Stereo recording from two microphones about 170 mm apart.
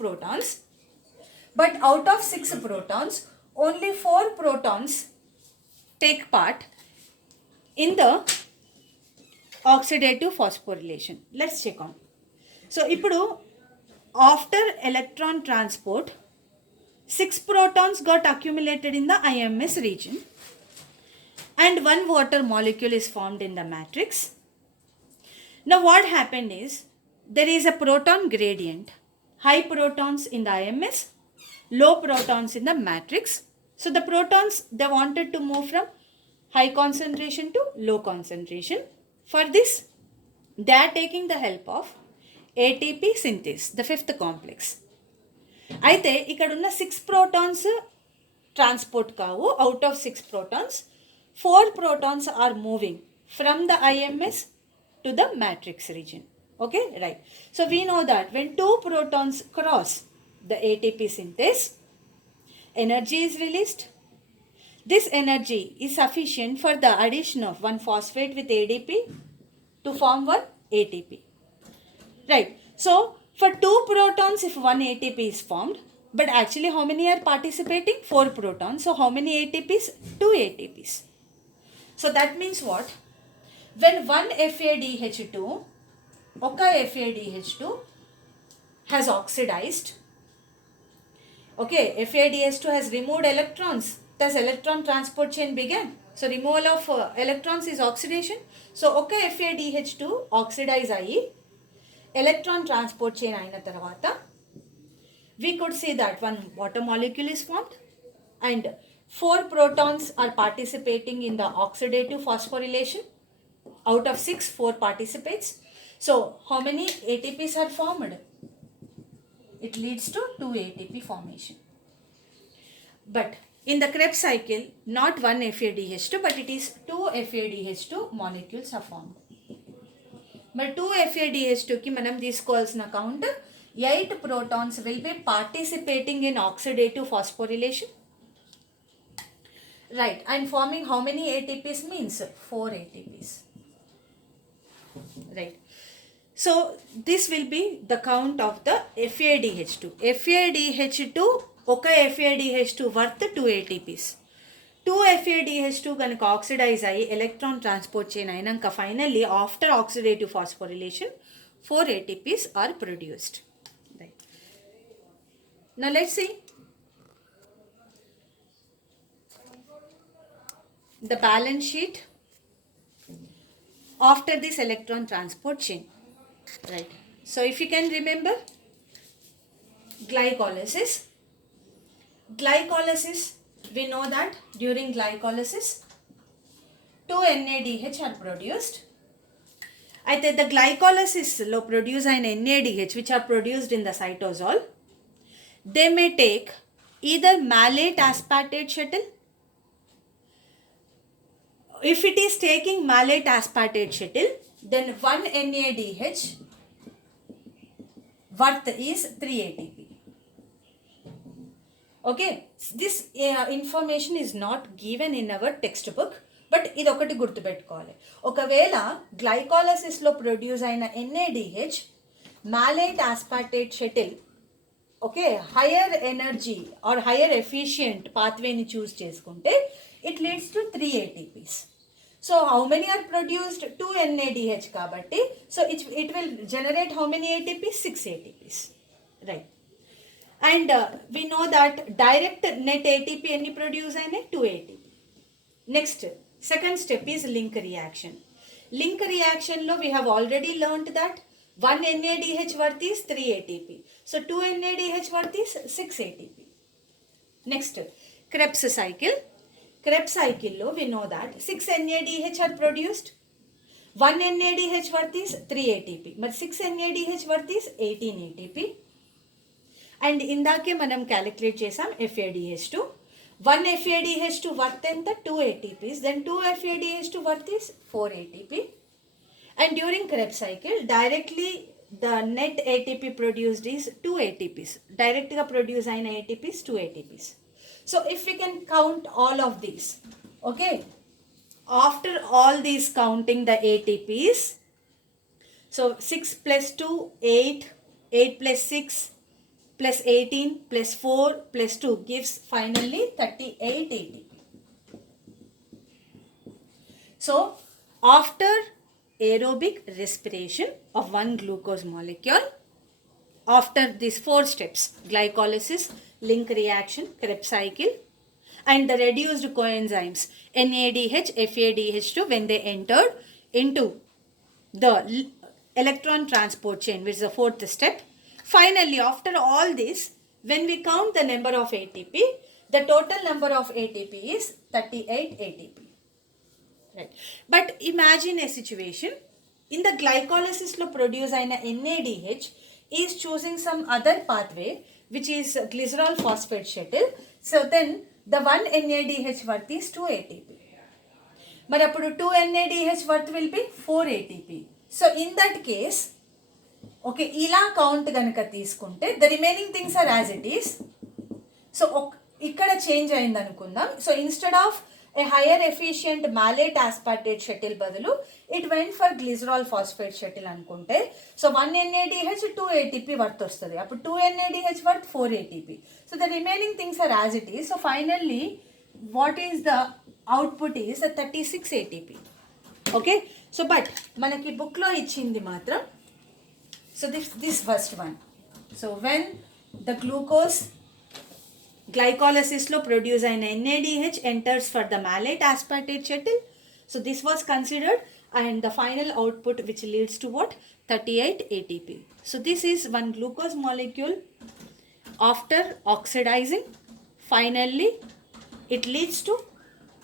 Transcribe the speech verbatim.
protons. But out of six protons, only four protons take part in the oxidative phosphorylation. Let's check on. So, ipudu after electron transport, six protons got accumulated in the I M S region and one water molecule is formed in the matrix. Now, what happened is there is a proton gradient, high protons in the I M S, low protons in the matrix. So, the protons, they wanted to move from high concentration to low concentration. For this, they are taking the help of A T P synthase, the fifth complex. అయితే ఇక్కడ ఉన్న six protons transport కావు. Out of six protons four protons are moving from the I M S to the matrix region. Okay, right. So we know that when two protons cross the A T P synthase, energy is released. This energy is sufficient for the addition of one phosphate with A D P to form one A T P. Right. So for two protons, if one A T P is formed, but actually how many are participating? Four protons. So how many A T Ps? Two A T Ps. So that means what? When one F A D H two, oka F A D H two has oxidized, okay, F A D H two has removed electrons, thus electron transport chain began. So removal of uh, electrons is oxidation. So oka F A D H two oxidize ayi, electron transport chain aina tarvata, we could see that one water molecule is formed and four protons are participating in the oxidative phosphorylation. Out of six, four participates. So how many A T Ps are formed? It leads to two A T P formation. But in the Krebs cycle, not one F A D H two, but it is two F A D H two molecules are formed. But two F A D H two ki manam teesukovalsina count, eight protons will be participating in oxidative phosphorylation. Right, and forming how many A T Ps means four A T Ps. Right. So this will be the count of the F A D H two. F A D H two, oka F A D H two worth two A T Ps. two F A D H two ganaka oxidize ayi electron transport chain ainanka finally after oxidative phosphorylation four A T Ps are produced. Right. Now let's see the balance sheet after this electron transport chain. Right. So if you can remember, glycolysis. Glycolysis, we know that during glycolysis, two N A D H are produced. Aithe the glycolysis lo produce an N A D H which are produced in the cytosol. They may take either malate aspartate shuttle. If it is taking malate aspartate shuttle, then one N A D H worth is three A T P. Okay, this uh, information is not given in our textbook, but ఇది ఒకటి గుర్తుపెట్టుకోవాలి. ఒకవేళ గ్లైకాలసిస్లో produce అయిన NADH మ్యాలైట్ ఆస్పార్టేట్ shuttle okay higher energy are higher efficient పాత్వేని చూస్ చేసుకుంటే it leads to three ATPs. So how many are produced two NADH కాబట్టి so it it will generate how many ATPs six ATPs right. And we know that direct net ATP ఎన్ని produce అయినాయి two ATP. Next second step is link reaction. Link reaction lo we have already learned that one N A D H worth is three A T P. So two N A D H worth is six A T P. Next, Krebs cycle. Krebs cycle lo we know that six N A D H are produced. one N A D H worth is three A T P. But six N A D H worth is eighteen A T P. And indake manam calculate chesam F A D H two. one F A D H two worth enta two A T Ps, then two F A D H two worth is four A T P. And during Krebs cycle, directly the net A T P produced is two A T Ps. Directly produce aina A T Ps, two A T Ps. So if we can count all of these, okay, after all these counting the A T Ps, so six plus two, eight, eight plus six, plus eighteen plus four plus two gives finally thirty-eight A T P. So after aerobic respiration of one glucose molecule, after these four steps, glycolysis, link reaction, Krebs cycle, and the reduced coenzymes N A D H, F A D H two, when they entered into the electron transport chain, which is the fourth step, finally, after all this, when we count the number of A T P, the total number of A T P is thirty-eight A T P. Right. But imagine a situation, in the glycolysis lo produce aina N A D H is choosing some other pathway, which is glycerol phosphate shuttle. So then the one N A D H worth is two A T P. But appudu two N A D H worth will be four A T P. So in that case, okay ఇలా count కనుక తీసుకుంటే the remaining things are as it is. So ఇక్కడ change అయింది అనుకుందాం. So instead of A higher efficient malate ఆస్పార్టేట్ shuttle బదులు it went for glycerol phosphate shuttle అనుకుంటే so one NADH two ATP worth వస్తుంది. అప్పుడు two NADH worth four ATP. So the remaining things are as it is. So finally what is the output is the thirty six ATP. Okay so but మనకి బుక్లో ఇచ్చింది మాత్రం so this this first one. So when the glucose glycolysis lo produce an N A D H enters for the malate aspartate shuttle, so this was considered and the final output which leads to what thirty-eight A T P. So this is one glucose molecule after oxidizing finally it leads to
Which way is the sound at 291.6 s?
45° right (ahead or behind).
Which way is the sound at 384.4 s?
15° right (ahead or behind).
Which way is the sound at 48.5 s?
35° right (ahead or behind).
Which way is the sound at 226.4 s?
35° right (ahead or behind).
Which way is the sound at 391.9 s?
45° right (ahead or behind).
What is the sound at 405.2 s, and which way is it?
A woman's voice, 45° right (ahead or behind).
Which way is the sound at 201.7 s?
40° right (ahead or behind).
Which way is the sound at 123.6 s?
65° right (ahead or behind).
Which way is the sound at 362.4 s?
20° right (ahead or behind).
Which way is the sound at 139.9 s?
15° right (ahead or behind).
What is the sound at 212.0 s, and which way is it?
A woman's voice, 40° right (ahead or behind).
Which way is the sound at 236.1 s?
20° right (ahead or behind).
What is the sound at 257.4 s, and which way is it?
Speech, 35° right (ahead or behind).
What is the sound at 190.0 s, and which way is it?
A woman's voice, 50° right (ahead or behind).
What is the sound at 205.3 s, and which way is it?
A woman's voice, 20° right (ahead or behind).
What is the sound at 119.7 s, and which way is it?
A woman's voice, 20° right (ahead or behind).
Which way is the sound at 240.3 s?
45° right (ahead or behind).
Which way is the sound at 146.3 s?
50° right (ahead or behind).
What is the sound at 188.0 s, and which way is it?
A woman's voice, 40° right (ahead or behind).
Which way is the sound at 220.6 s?
20° right (ahead or behind).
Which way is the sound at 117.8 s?
45° right (ahead or behind).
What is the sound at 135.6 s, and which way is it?
A woman's voice, 40° right (ahead or behind).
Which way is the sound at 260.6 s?
45° right (ahead or behind).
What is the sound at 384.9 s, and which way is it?
A woman's voice, 40° right (ahead or behind).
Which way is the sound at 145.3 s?
50° right (ahead or behind).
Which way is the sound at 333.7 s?
20° right (ahead or behind).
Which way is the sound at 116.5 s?
35° right (ahead or behind).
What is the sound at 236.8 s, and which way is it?
A woman's voice, 35° right (ahead or behind).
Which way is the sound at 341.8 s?
30° right (ahead or behind).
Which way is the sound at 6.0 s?
55° right (ahead or behind).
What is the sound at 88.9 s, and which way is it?
A woman's voice, 45° right (ahead or behind).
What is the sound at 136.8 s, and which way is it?
A woman's voice, 45° right (ahead or behind).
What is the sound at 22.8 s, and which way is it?
A woman's voice, 50° right (ahead or behind).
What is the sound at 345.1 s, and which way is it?
A woman's voice, 45° right (ahead or behind).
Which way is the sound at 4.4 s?
20° right (ahead or behind).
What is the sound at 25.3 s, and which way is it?
A woman's voice, 45° right (ahead or behind).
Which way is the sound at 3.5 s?
10° right (ahead or behind).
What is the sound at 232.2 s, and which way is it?
A woman's voice, 30° right (ahead or behind).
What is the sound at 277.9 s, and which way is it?
A woman's voice, 20° right (ahead or behind).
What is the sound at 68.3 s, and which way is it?
A woman's voice, 40° right (ahead or behind).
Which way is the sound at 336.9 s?
45° right (ahead or behind).